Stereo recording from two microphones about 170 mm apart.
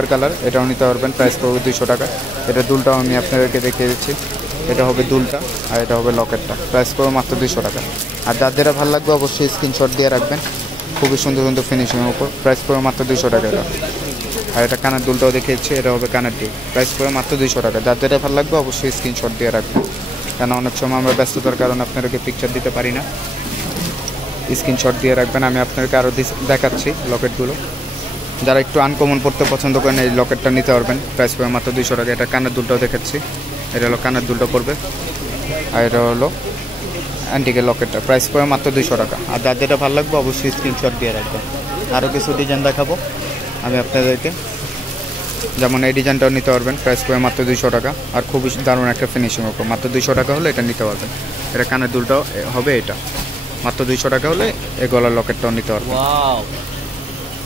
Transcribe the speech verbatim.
Colour, এটাও নিতে পারবেন। প্রাইস পড়বে দুইশো টাকা। এটা দুলটাও আমি আপনাদেরকে দেখিয়ে দিচ্ছি। এটা হবে দুলটা আর এটা হবে লকেটটা। প্রাইস পড়বে মাত্র দুইশো টাকা। আর যার যেটা ভালো লাগবে অবশ্যই স্ক্রিনশট দিয়ে রাখবেন। খুবই সুন্দর সুন্দর ফিনিশিংয়ের উপর। প্রাইস পড়বে মাত্র দুইশো টাকা এটা। আর এটা কানের দুলটাও দেখিয়েছি, এটা হবে কানের দুল। প্রাইস পড়বে মাত্র দুইশো টাকা। যার যেটা ভালো লাগবে অবশ্যই স্ক্রিনশট দিয়ে রাখবেন, কেন অনেক সময় আমরা ব্যস্ততার কারণে আপনাদেরকে পিকচার দিতে পারি না। স্ক্রিনশট দিয়ে রাখবেন। আমি আপনাদেরকে আরও দেখাচ্ছি লকেটগুলো। যারা একটু আনকমন পড়তে পছন্দ করেন এই লকেটটা নিতে পারবেন। প্রাইস পড়বে মাত্র দুইশো টাকা। এটা কানের দুলটাও দেখাচ্ছি, এটা হলো কানের দুলটা পড়বে। আর এটা হলো অ্যান্টিকের লকেটটা। প্রাইস পড়বে মাত্র দুইশো টাকা। আর যার যেটা ভালো লাগবে অবশ্যই স্ক্রিনশট দিয়ে রাখবেন। আরও কিছু ডিজাইন দেখাবো আমি আপনাদেরকে, যেমন এই ডিজাইনটাও নিতে পারবেন। প্রাইস পড়বে মাত্র দুইশো টাকা। আর খুবই দারুণ একটা ফিনিশিং উপর। মাত্র দুইশো টাকা হলে এটা নিতে পারবেন। এটা কানের দুলটাও হবে, এটা মাত্র দুইশো টাকা হলে এই গলার লকেটটাও নিতে পারবেন।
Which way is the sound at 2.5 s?
10° left (ahead or behind).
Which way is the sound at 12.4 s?
5° right (ahead or behind).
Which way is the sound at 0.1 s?
5° right (ahead or behind).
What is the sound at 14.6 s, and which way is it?
Speech, 5° left (ahead or behind).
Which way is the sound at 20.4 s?
Centre (ahead or behind).